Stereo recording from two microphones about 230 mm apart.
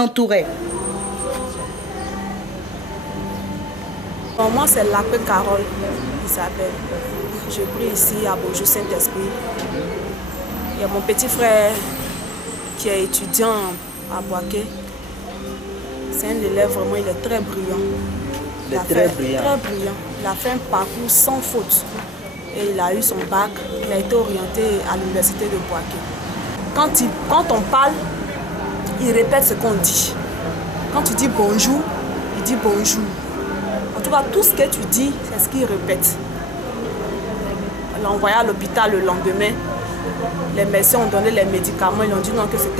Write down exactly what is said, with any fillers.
entouré. Pour moi, c'est l'appel Carole Isabelle. Je prie ici à Beaujeu Saint-Esprit. Il y a mon petit frère qui est étudiant à Boaké. C'est un élève vraiment, il est très brillant. Il est très brillant. Très brillant. Il a fait un parcours sans faute. Et il a eu son bac. Il a été orienté à l'université de Boaké. Quand, il, quand on parle, il répète ce qu'on dit. Quand tu dis bonjour, il dit bonjour. En tout cas, tout ce que tu dis, c'est ce qu'il répète. On l'a envoyé à l'hôpital le lendemain. Les médecins ont donné les médicaments. Ils ont dit non, que c'était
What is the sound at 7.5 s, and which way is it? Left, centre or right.
Speech, centre.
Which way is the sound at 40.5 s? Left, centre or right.
Centre.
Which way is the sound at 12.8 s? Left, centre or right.
Centre.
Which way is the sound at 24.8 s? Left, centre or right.
Centre.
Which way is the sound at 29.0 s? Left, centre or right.
Centre.